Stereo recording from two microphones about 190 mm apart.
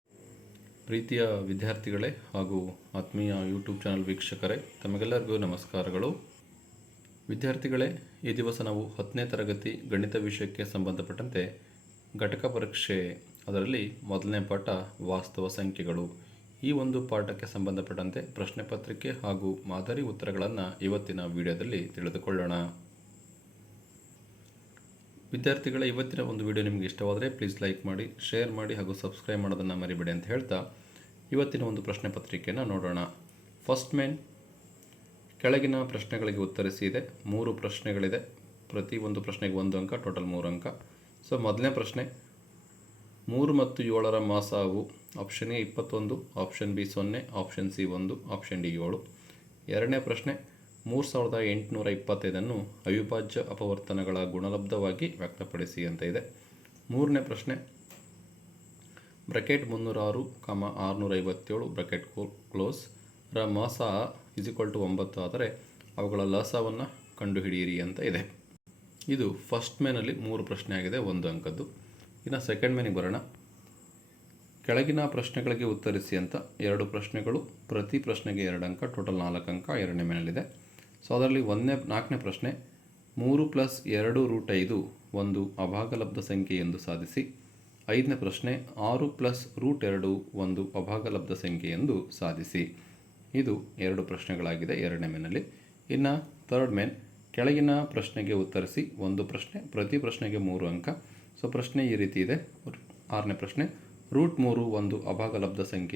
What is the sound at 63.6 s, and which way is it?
Speech, centre (ahead or behind).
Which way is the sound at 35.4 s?
5° right (ahead or behind).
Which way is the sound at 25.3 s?
5° right (ahead or behind).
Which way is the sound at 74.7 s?
5° right (ahead or behind).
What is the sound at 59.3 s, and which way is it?
Speech, centre (ahead or behind).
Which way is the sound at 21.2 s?
5° right (ahead or behind).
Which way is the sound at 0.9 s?
5° right (ahead or behind).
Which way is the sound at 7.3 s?
5° right (ahead or behind).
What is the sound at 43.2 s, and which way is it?
Speech, centre (ahead or behind).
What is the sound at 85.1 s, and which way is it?
Speech, 5° right (ahead or behind).